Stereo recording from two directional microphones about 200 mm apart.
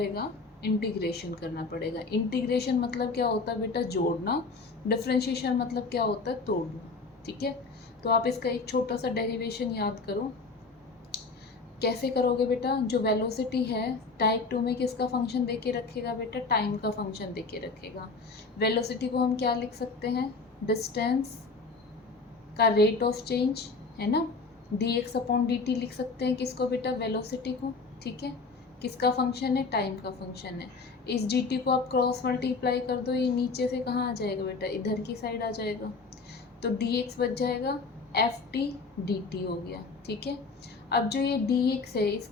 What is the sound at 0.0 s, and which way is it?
A woman's voice, 50° left (ahead or behind).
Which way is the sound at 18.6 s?
55° left (ahead or behind).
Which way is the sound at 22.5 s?
55° left (ahead or behind).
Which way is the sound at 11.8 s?
55° left (ahead or behind).